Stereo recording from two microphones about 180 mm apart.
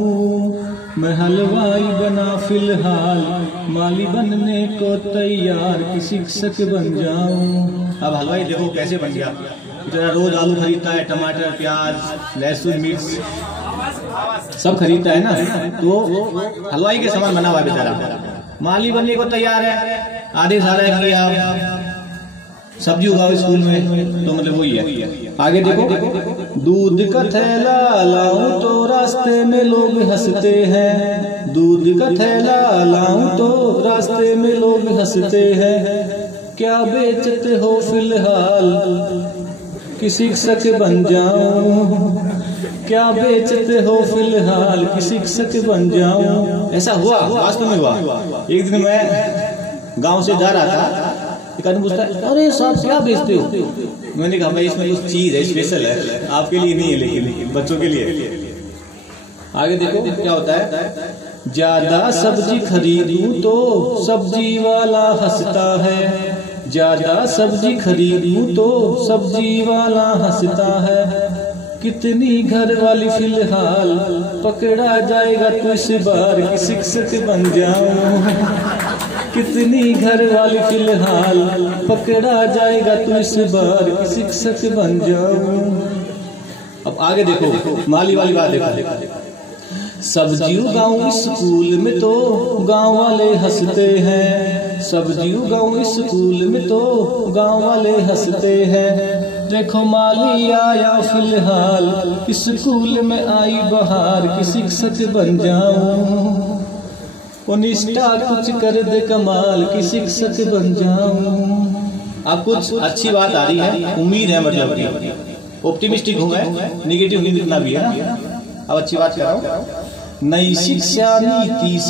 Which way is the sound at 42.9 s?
35° left (ahead or behind).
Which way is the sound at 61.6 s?
35° left (ahead or behind).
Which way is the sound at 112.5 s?
30° left (ahead or behind).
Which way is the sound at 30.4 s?
60° left (ahead or behind).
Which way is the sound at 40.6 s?
35° left (ahead or behind).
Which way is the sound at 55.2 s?
35° left (ahead or behind).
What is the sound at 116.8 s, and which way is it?
A man's voice, 30° left (ahead or behind).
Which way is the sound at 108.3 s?
35° left (ahead or behind).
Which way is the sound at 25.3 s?
40° left (ahead or behind).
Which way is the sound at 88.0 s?
35° left (ahead or behind).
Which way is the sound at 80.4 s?
35° left (ahead or behind).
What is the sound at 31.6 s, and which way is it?
Speech, 40° left (ahead or behind).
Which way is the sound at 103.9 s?
25° left (ahead or behind).